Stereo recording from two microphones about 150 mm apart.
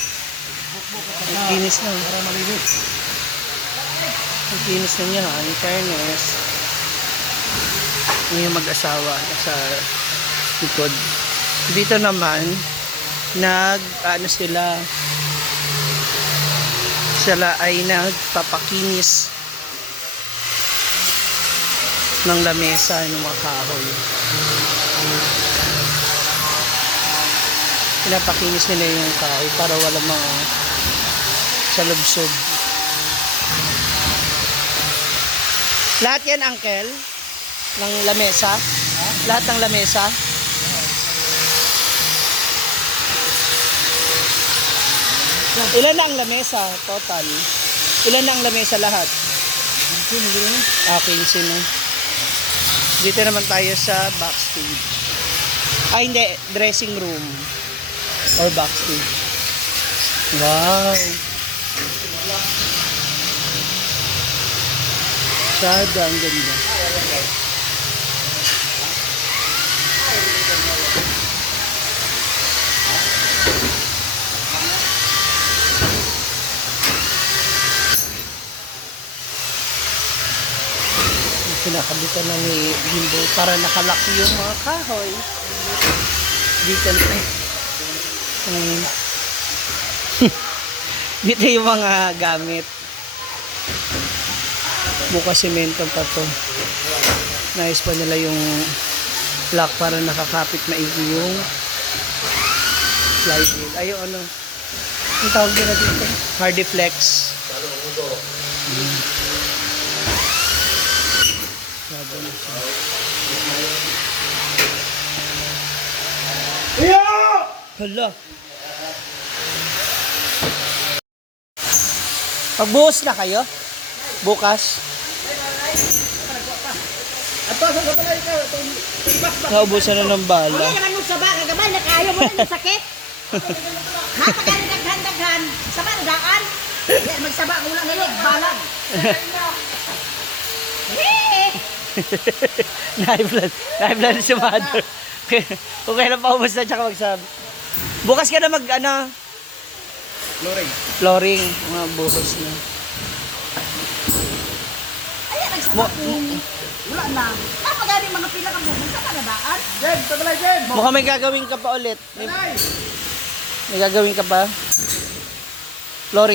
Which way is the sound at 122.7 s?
25° right (ahead or behind).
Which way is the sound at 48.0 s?
45° right (ahead or behind).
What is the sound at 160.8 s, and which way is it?
Speech, 15° right (ahead or behind).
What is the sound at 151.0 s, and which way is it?
Speech, 15° right (ahead or behind).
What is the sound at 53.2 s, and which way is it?
Speech, 20° right (ahead or behind).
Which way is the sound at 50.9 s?
45° right (ahead or behind).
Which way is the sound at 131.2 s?
15° right (ahead or behind).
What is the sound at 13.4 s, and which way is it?
Speech, 15° right (ahead or behind).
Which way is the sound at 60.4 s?
20° right (ahead or behind).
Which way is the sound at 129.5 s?
50° right (ahead or behind).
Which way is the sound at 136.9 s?
20° right (ahead or behind).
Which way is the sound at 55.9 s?
35° right (ahead or behind).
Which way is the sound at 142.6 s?
5° right (ahead or behind).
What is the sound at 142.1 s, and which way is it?
Speech, 10° right (ahead or behind).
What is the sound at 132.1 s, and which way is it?
Speech, 30° right (ahead or behind).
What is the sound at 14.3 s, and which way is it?
Speech, 30° right (ahead or behind).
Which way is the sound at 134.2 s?
30° right (ahead or behind).